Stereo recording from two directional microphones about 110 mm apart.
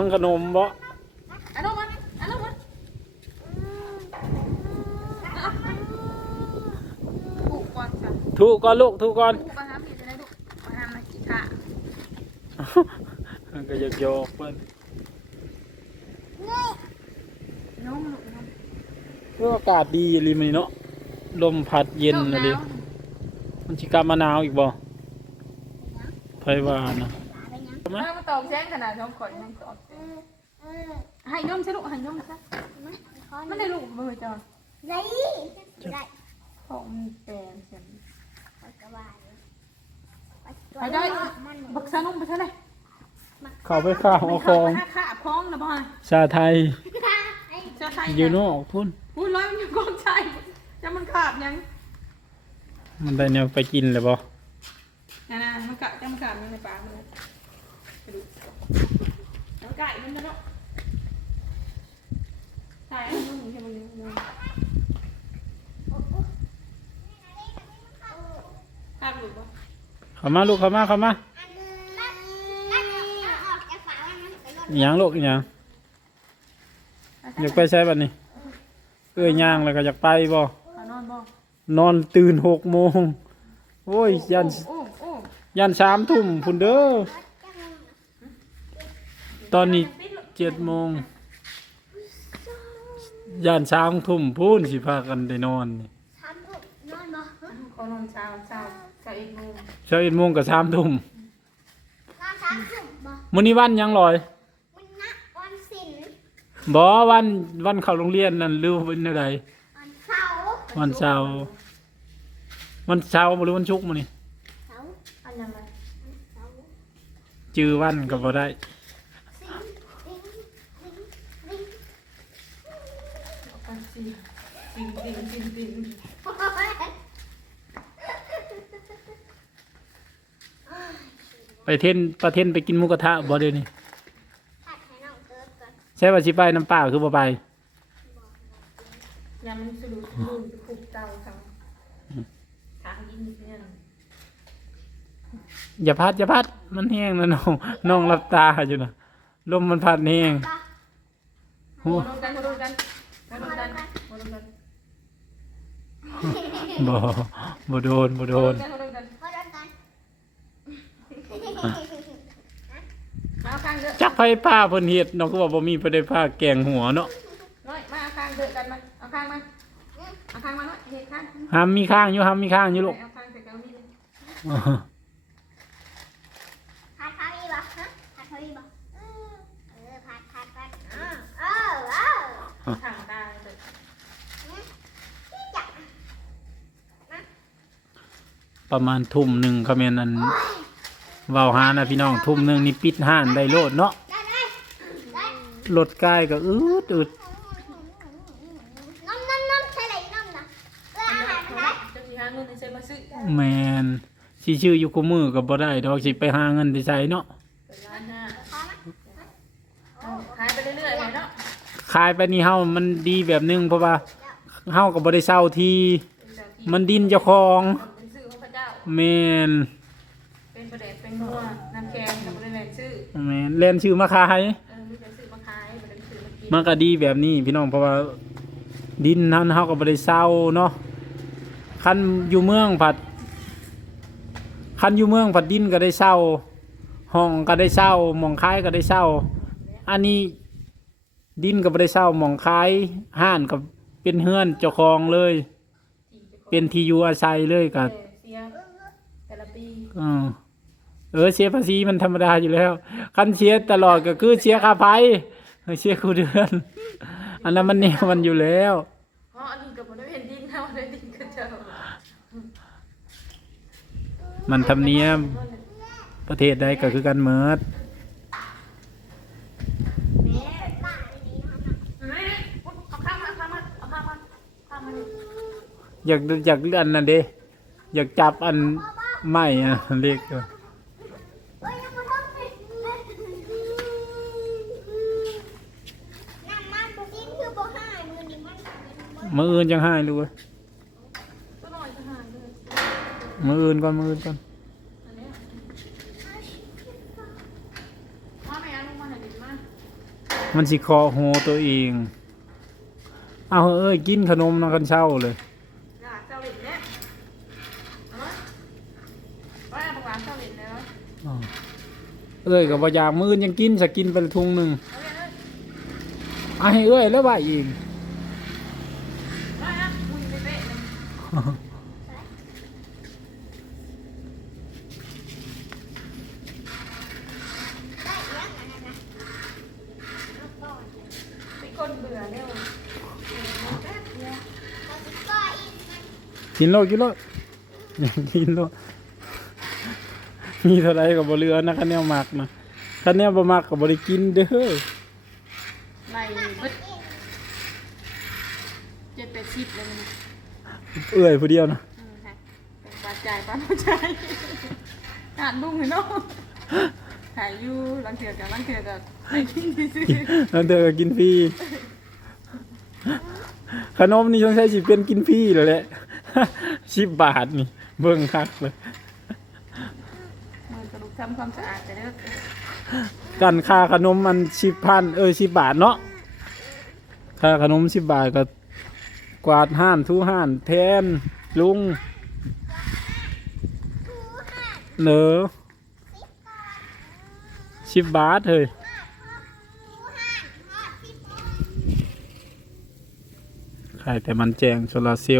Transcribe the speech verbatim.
ขนมบ่ขนมมาขนมมาถูกก่อนจ้ะถูกก่อนลูกถูกก่อนถูกก่อนครับมีจะได้ลูกมาทำมากี่ท่ามันก็จะโยกเพิ่นน้องน้องอากาศดีลิมันเนาะลมพัดเย็นอะไรมันชิกามะนาวอีกบ่ไผว่านะมันตอกแซงขนาดน้องข่อยมันตอกให้นมซะลูกให้นมซะมันได้ลูกบ่จ้ะได้ได้ของแปลงซั่นไปได้บักซะนมไปซะเลยเข้าไปข้าวเอาของข้าพร้อมแล้วบ่ชาไทยชาไทยอยู่นอกพุ่นพุ่นร้อยมันอยู่กองใจจะมันขาดยังมันได้เนี่ยไปกินเลยบ่นั่นๆมันกะจะมันขาดมันในปากมันไปดูน้ำไก่มันนะเนาะใช่อันนี้มันจะมันขาดหรือบ่เข้ามาลูกเข้ามาเข้ามาอย่างลูกอย่างอยากไปใช้บัดนี้เอ้ยย่างแล้วก็อยากไปบ่นอนบ่นอนตื่นหกโมงโอ้ยยันยันสามทุ่มพุ่นเด้อตอนนี้เจ็ดโมงยันสามทุ่มพุ่นสิพากันได้นอนนี่สามทุ่มนอนบ่เขานอนเช้าเช้าเช้าเอ็ดโมงเช้าเอ็ดโมงกับสามทุ่มสามทุ่มบ่มื้อนี้วันยังลอยวันนะวันศิลป์บ่วันวันเข้าโรงเรียนนั่นหรือเป็นอะไรวันเสาร์วันเสาร์วันเสาร์หรือวันศุกร์มื้อนี้เสาร์อันนั้นมันเสาร์ชื่อวันก็บ่ได้สิงสิงสิงสิงไปเทนประเทนไปกินหมูกระทะบ่เดี๋ยวนี้ใช่ว่าสิไปน้ำเปล่าคือบ่ไปยามมันสะดุดลุยคุกเตาทางทางยินเนี่ยอย่าพัดอย่าพัดมันแห้งนะน้องน้องหลับตาอยู่นะลมมันพัดแห้งโอ้กันโดนกันโดนกันโดนกันบ่บ่โดนบ่โดนจักไผผ้าเพิ่นเฮ็ดเนาะคือว่าบ่มีไปได้ผ้าแกงหัวเนาะน้อยมาเอาข้างเด้อกันมาเอาข้างมาเอาข้างมาเนาะเฮ็ดข้างห้ามมีข้างอยู่ห้ามมีข้างอยู่ลูกเอาข้างใส่กระมีเลยพัดพัดอีบ่ฮะพัดพัดอีบ่เออพัดพัดพัดเออเออเออข้างตาเลยจับประมาณทุ่มหนึ่งเขาแม่นอันเว้าหานะพี่น้องทุ่มหนึ่งนี่ปิดห้านได้โลดเนาะรถใกล้ก็อืดอืดน้ำน้ำน้ำใช่ไรน้ำนะเพื่ออาหารนะจะมีหาเงินใช้มาซื้อแมนสิชื่ออยู่คู่มือกับบ่ได้ดอกสิไปหาเงินไปใช้เนาะ ขายไปเรื่อยๆเนาะขายไปนี่เฮามันดีแบบนึงเพราะว่าเฮาก็บ่ได้เช่าที่มันดินเจ้าของเป็นชื่อของพระเจ้าแม่นเป็นประเด็ดเป็นนัวน้ำแกงก็บ่ได้แม่นชื่อแม่นเล่นชื่อมาขายเออมีแต่ชื่อมาขายบ่ได้ชื่อมากินมันก็ดีแบบนี้พี่น้องเพราะว่าดินนั้นเฮาก็บ่ได้เช่าเนาะคันอยู่เมืองผัดคันอยู่เมืองผัดดินก็ได้เช่าห้องก็ได้เช่าหม่องขายก็ได้เช่าอันนี้ดินก็บ่ได้เช่าหม่องขายห้านก็เป็นเฮือนเจ้าของเลยเป็นที่อยู่อาศัยเลยก็เสียแต่ละปีอ๋อเออเสียภาษีมันธรรมดาอยู่แล้วคันเสียตลอดก็คือเสียค่าไฟเสียคู่เดือนอันนั้นมันแนวมันอยู่แล้วอ๋ออันนี้ก็บ่ได้เป็นดินเฮาได้ดินก็เจ้ามันธรรมเนียมประเทศใดก็คือกันหมดอยากอยากอันนั้นเด้อยากจับอันไม้อ่ะเล็กมืออื่นจังหายรู้มืออื่นก่อนมืออื่นก่อนมันสิคอโหตัวเองเอาเอ้ยกินขนมนอนกันเช้าเลยเช้าหลินเนี่ยว่าประมาณเช้าหลินเลยเอ้ยกับว่าอยากมือยังกินจะกินไปทุ่งหนึ่งไอ้เอ้ยแล้วว่าอีกกินโลกินโลกินโลมีเท่าไรกับบริเวณนะคันแนวหมักนะคันแนวบะหมักกับบริกินเด้อไรเจ็ดแปดสิบเลยมันเอื่อยผู้เดียวนะเป็นปลาใจปลาใจหาดุ้งเลยเนาะหายอยู่ลังเถื่อกับลังเถื่อกับไอ้กินฟรีลังเถื่อกับกินฟรีขนมนี่ต้องใช้สิเป็นกินฟรีเลยแหละสิบบาทนี่เบิ่งคักเลยมือกระดูกทำความสะอาดแต่เด้อกันค่าขนมมันสิบพันเออสิบบาทเนาะค่าขนมสิบบาทก็กวาดห้านทูห้านแทนลุงเนอสิบบาทเฮ้ยใครแต่มันแจงโซลาเซลล์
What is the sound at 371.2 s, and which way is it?
Speech, 5° left (ahead or behind).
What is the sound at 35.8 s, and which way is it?
Speech, 5° left (ahead or behind).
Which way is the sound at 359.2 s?
20° left (ahead or behind).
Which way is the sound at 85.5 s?
10° left (ahead or behind).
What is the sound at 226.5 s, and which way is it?
A man's voice, 5° right (ahead or behind).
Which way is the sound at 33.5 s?
25° left (ahead or behind).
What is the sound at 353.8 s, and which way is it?
Speech, 20° left (ahead or behind).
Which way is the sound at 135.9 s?
15° left (ahead or behind).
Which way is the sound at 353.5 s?
5° left (ahead or behind).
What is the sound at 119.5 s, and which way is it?
Dog, 15° left (ahead or behind).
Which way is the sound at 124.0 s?
35° left (ahead or behind).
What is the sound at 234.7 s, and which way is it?
Speech, 25° left (ahead or behind).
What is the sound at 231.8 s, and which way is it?
Speech, 25° left (ahead or behind).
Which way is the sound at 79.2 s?
20° left (ahead or behind).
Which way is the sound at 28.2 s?
25° left (ahead or behind).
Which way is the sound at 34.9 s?
20° right (ahead or behind).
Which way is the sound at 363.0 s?
20° left (ahead or behind).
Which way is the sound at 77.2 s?
20° left (ahead or behind).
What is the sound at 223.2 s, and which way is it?
Speech, 20° left (ahead or behind).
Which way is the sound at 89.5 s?
5° left (ahead or behind).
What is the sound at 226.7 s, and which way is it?
Speech, 10° left (ahead or behind).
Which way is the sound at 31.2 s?
Centre (ahead or behind).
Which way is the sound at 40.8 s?
20° right (ahead or behind).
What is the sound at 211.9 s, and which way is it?
Speech, 20° left (ahead or behind).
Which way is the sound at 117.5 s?
5° left (ahead or behind).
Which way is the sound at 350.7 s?
25° left (ahead or behind).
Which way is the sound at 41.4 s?
20° left (ahead or behind).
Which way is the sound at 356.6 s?
5° left (ahead or behind).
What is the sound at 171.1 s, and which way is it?
A man's voice, 15° left (ahead or behind).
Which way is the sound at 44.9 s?
30° left (ahead or behind).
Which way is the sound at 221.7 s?
25° left (ahead or behind).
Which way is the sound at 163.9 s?
5° left (ahead or behind).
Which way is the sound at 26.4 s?
5° left (ahead or behind).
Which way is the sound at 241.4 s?
25° left (ahead or behind).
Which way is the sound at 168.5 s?
10° left (ahead or behind).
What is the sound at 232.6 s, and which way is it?
Speech, 15° left (ahead or behind).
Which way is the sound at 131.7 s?
5° left (ahead or behind).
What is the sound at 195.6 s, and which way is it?
Speech, 25° left (ahead or behind).